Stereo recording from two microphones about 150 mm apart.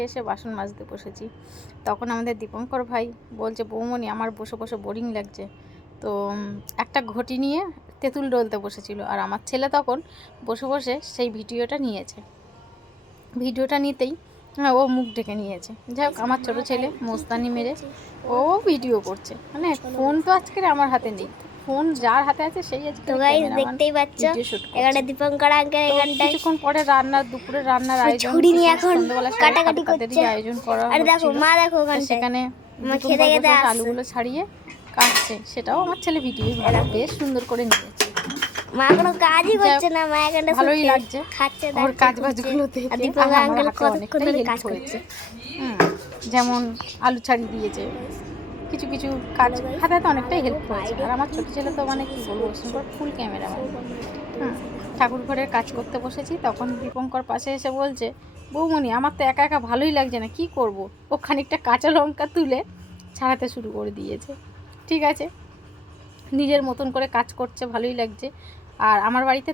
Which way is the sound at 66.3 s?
10° right (ahead or behind).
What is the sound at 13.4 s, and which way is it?
Speech, centre (ahead or behind).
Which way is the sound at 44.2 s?
5° right (ahead or behind).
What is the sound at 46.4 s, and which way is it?
A woman's voice, 15° right (ahead or behind).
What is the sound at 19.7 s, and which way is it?
A woman's voice, 15° right (ahead or behind).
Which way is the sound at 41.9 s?
15° right (ahead or behind).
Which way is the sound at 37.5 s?
15° right (ahead or behind).